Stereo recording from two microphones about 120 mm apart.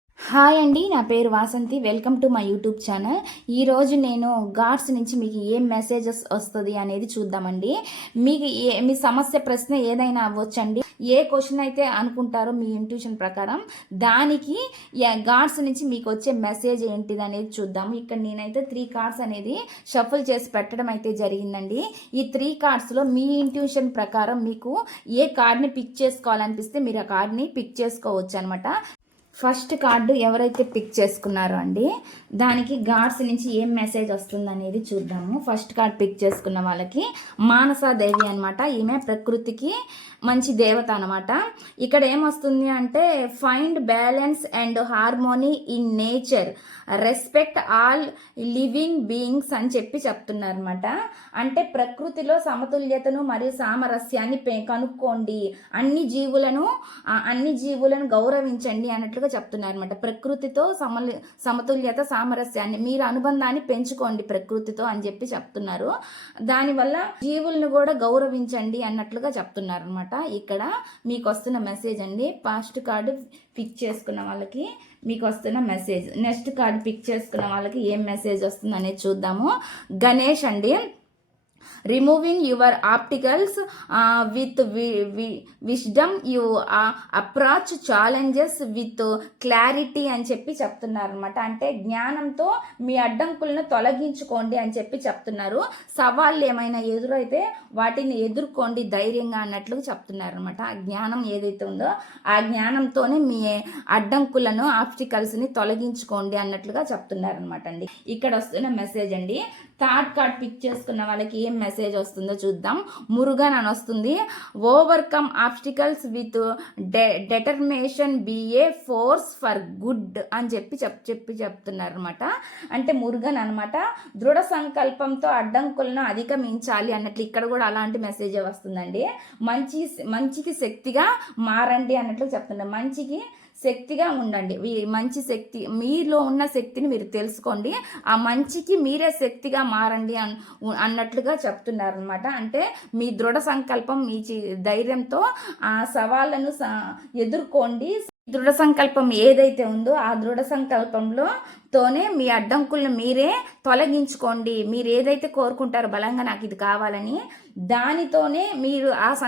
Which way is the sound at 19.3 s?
35° right (ahead or behind).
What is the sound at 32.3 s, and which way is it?
Speech, 45° right (ahead or behind).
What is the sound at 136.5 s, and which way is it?
A woman's voice, 25° right (ahead or behind).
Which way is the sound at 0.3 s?
25° right (ahead or behind).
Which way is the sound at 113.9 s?
30° right (ahead or behind).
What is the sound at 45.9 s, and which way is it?
Speech, 35° right (ahead or behind).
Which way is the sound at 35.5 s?
45° right (ahead or behind).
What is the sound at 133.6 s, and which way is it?
A woman's voice, 35° right (ahead or behind).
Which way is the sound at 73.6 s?
55° right (ahead or behind).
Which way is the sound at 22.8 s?
35° right (ahead or behind).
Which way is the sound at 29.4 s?
40° right (ahead or behind).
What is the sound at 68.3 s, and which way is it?
A woman's voice, 35° right (ahead or behind).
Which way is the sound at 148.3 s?
10° right (ahead or behind).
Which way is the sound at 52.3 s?
40° right (ahead or behind).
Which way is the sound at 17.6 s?
50° right (ahead or behind).